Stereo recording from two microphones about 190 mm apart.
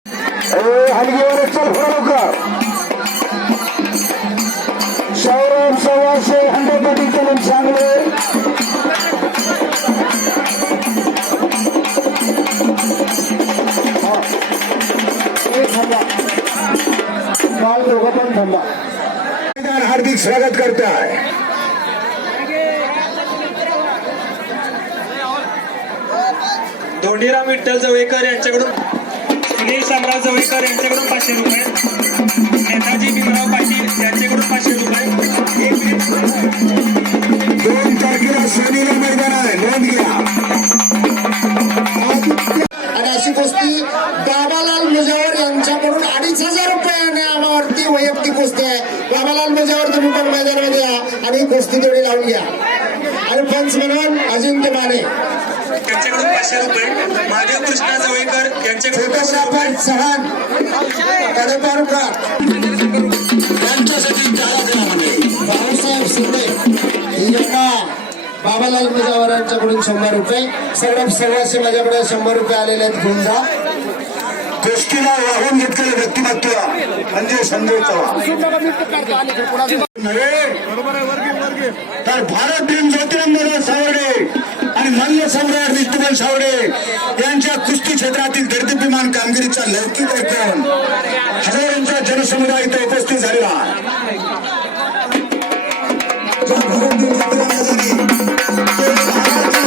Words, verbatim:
हलगीवर चल पुढे लवकर सौरभ सव्वाशे हंड्रेड मध्ये चलन चांगले दोघं पण थांबा हार्दिक स्वागत करताय धोंडीराम विठ्ठल जवळेकर यांच्याकडून श्री शामराव जवळेकर यांच्याकडून पाचशे रुपये नेताजी भीमराव पाटील यांच्याकडून पाचशे रुपये दोन तारखेला शनीला मैदान आहे नोंद घ्या आणि अशी कुस्ती बाबालाल मुजावर यांच्याकडून अडीच हजार रुपये नावावरती वैयक्तिक कुस्ती आहे बाबालाल मुजावर तुम्ही पण मैदानामध्ये या आणि कुस्ती तेवढी लावून घ्या आणि पंच म्हणून अजिंक्य माने त्यांच्याकडून पाचशे रुपये महादेव कृष्णा जवळेकर यांच्याकडून चव्हाण कडेपारकर यांच्यासाठी भाऊसाहेब शिंदे यांना बाबालाल मुजावर यांच्याकडून शंभर रुपये सौरभ सव्वाशे माझ्याकडे शंभर रुपये आलेले आहेत घेऊन जा गोष्टीला वाहून घेतलेलं व्यक्तिमत्व म्हणजे संजय चव्हाण तर भारत भीम ज्योतिराव सावडे आणि मल्ल सम्राट विठ्ठल सावडे यांच्या कुस्ती क्षेत्रातील दर्दीपिमान कामगिरीचा लौकिक ऐकून हजारोंचा जनसमुदाय इथे उपस्थित झालेला आहे.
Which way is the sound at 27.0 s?
55° right (ahead or behind).